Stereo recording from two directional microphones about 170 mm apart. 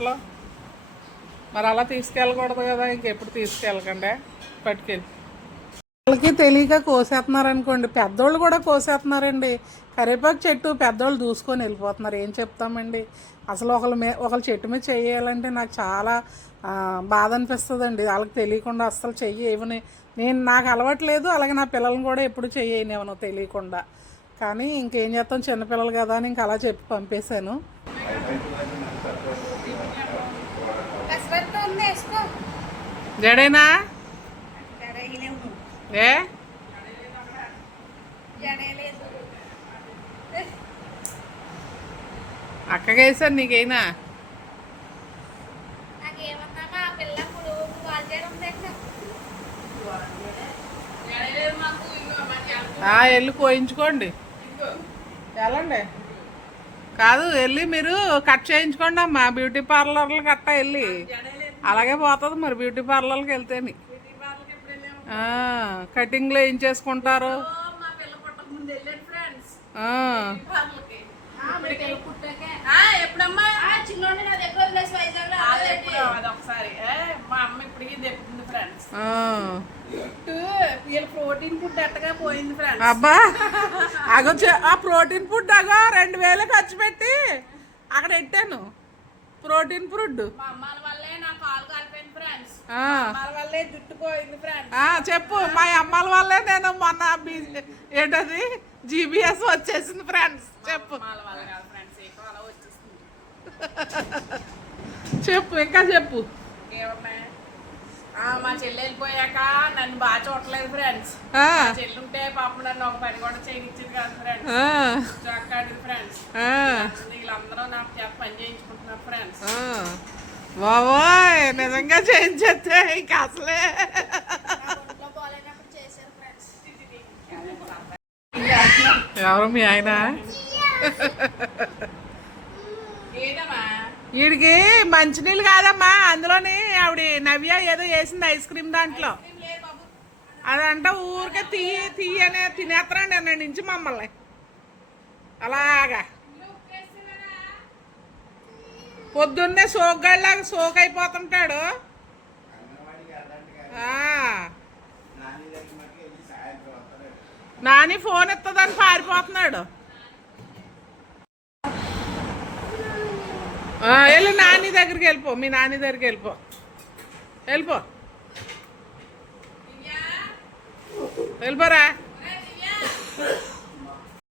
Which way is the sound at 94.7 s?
Centre (ahead or behind).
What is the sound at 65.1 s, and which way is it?
Speech, 10° left (ahead or behind).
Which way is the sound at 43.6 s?
Centre (ahead or behind).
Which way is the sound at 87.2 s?
20° right (ahead or behind).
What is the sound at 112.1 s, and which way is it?
A woman's voice, 15° right (ahead or behind).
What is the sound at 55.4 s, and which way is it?
A woman's voice, 15° right (ahead or behind).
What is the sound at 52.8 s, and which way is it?
A woman's voice, 5° right (ahead or behind).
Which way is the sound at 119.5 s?
Centre (ahead or behind).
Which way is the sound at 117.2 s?
15° right (ahead or behind).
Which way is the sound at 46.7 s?
5° right (ahead or behind).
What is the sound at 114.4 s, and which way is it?
Speech, centre (ahead or behind).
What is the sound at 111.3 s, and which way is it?
Speech, centre (ahead or behind).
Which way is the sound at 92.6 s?
5° right (ahead or behind).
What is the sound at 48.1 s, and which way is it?
A woman's voice, 5° right (ahead or behind).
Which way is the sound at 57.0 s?
Centre (ahead or behind).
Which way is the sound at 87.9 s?
25° right (ahead or behind).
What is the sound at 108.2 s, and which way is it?
A woman's voice, 15° right (ahead or behind).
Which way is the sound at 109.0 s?
15° right (ahead or behind).